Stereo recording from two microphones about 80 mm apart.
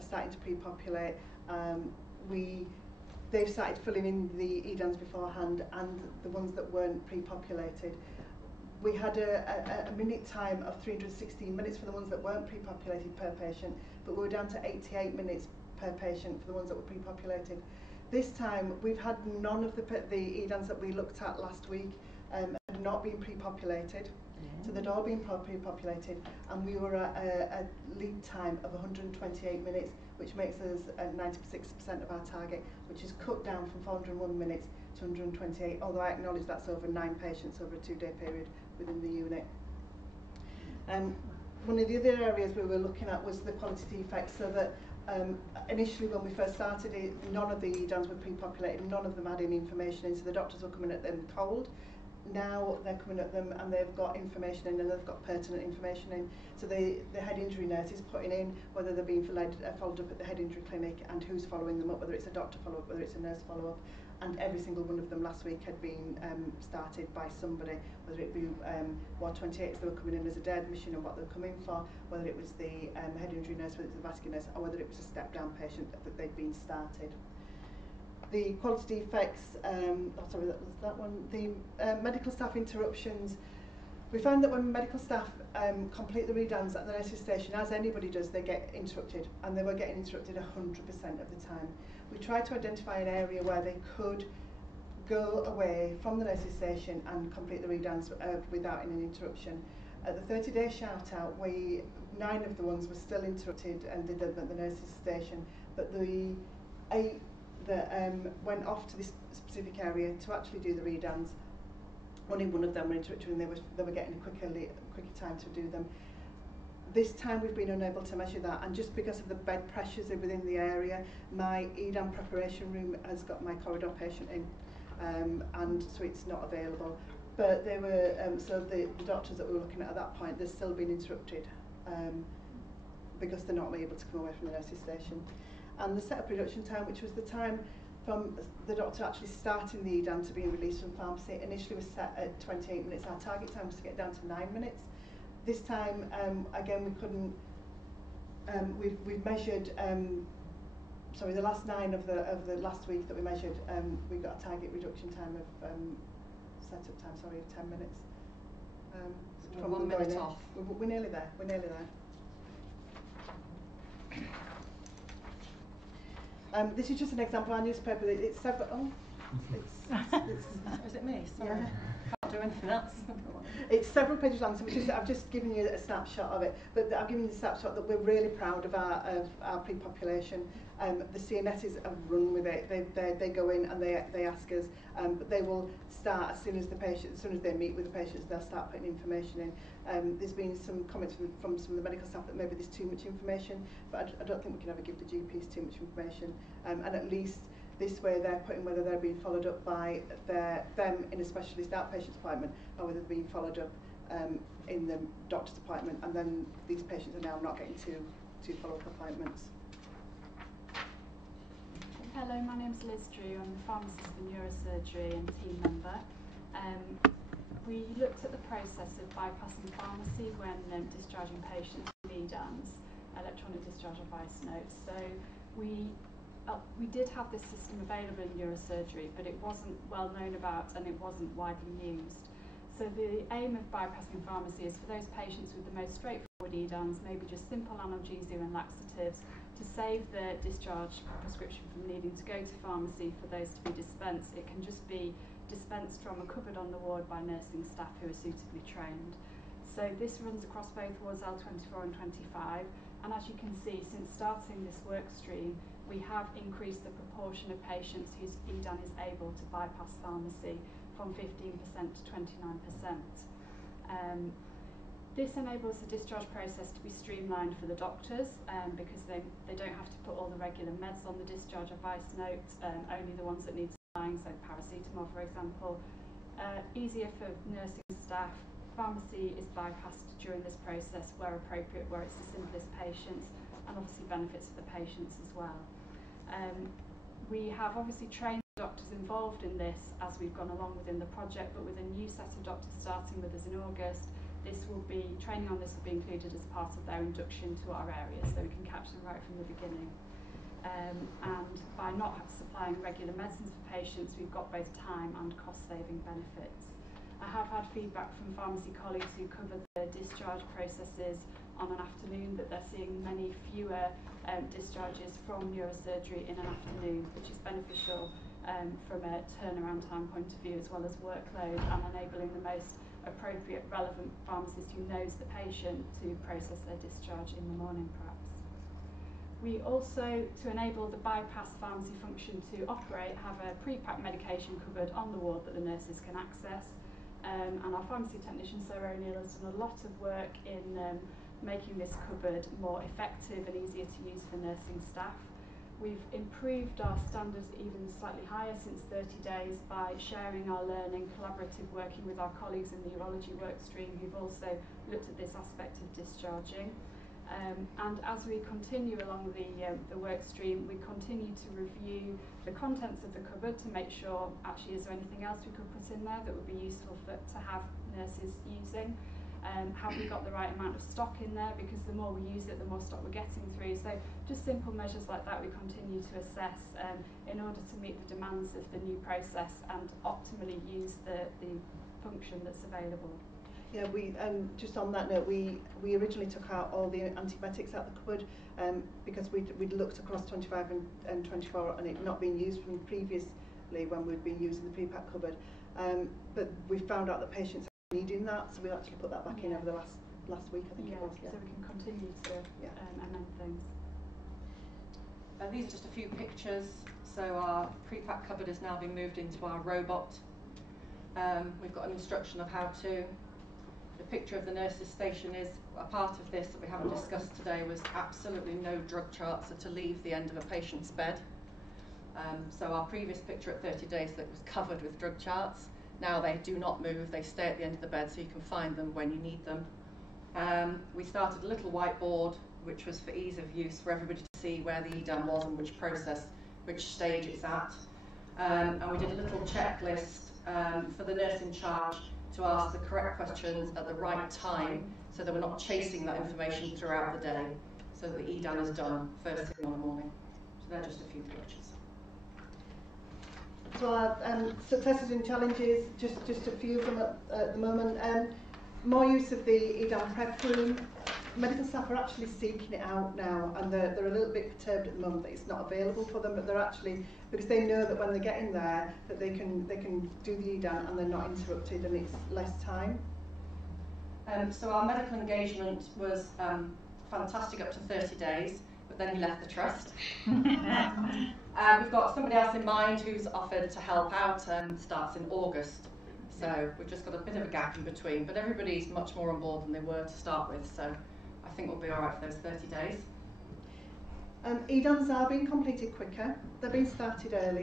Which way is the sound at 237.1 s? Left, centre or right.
Centre.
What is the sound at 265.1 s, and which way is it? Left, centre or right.
A woman's voice, centre.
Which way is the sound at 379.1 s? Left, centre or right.
Centre.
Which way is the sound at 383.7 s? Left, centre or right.
Centre.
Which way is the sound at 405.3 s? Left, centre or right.
Centre.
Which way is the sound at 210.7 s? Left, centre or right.
Centre.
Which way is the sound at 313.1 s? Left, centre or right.
Centre.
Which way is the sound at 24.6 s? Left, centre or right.
Centre.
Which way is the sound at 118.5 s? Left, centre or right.
Centre.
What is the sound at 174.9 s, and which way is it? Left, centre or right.
Speech, centre.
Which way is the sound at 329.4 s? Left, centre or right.
Centre.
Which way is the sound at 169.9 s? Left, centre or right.
Centre.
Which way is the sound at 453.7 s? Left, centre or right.
Centre.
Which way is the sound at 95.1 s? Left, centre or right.
Centre.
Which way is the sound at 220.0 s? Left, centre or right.
Centre.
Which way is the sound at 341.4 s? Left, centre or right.
Centre.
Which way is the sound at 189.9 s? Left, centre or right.
Centre.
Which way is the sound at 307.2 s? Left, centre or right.
Centre.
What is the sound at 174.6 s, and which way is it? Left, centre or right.
Speech, centre.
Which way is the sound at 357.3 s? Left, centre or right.
Centre.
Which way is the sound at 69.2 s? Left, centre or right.
Centre.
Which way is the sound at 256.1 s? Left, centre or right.
Centre.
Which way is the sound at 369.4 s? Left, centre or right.
Centre.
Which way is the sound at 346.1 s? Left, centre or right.
Centre.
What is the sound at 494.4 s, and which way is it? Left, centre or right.
Speech, centre.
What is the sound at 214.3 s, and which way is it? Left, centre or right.
A woman's voice, centre.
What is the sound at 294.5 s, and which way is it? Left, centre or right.
A woman's voice, centre.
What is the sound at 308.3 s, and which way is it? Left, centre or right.
Speech, centre.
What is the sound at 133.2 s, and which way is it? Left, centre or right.
A woman's voice, centre.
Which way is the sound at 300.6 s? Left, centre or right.
Centre.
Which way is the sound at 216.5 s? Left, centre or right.
Centre.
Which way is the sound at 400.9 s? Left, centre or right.
Centre.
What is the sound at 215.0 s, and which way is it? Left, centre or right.
Music, centre.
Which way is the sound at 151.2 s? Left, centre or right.
Centre.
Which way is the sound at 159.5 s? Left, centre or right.
Centre.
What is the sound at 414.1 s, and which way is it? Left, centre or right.
A woman's voice, centre.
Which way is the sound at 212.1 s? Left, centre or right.
Centre.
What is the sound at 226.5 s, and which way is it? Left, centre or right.
A woman's voice, centre.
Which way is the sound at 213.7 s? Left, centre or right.
Centre.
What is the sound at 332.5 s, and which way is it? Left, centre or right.
A woman's voice, centre.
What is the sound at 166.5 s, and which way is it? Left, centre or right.
Speech, centre.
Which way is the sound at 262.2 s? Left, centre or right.
Centre.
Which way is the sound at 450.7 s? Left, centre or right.
Centre.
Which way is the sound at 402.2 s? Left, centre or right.
Centre.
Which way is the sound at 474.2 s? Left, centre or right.
Centre.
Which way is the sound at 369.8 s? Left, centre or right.
Centre.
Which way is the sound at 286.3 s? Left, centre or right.
Left.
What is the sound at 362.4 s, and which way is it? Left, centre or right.
A woman's voice, centre.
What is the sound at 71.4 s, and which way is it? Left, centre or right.
A woman's voice, centre.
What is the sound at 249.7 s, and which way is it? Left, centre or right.
A woman's voice, centre.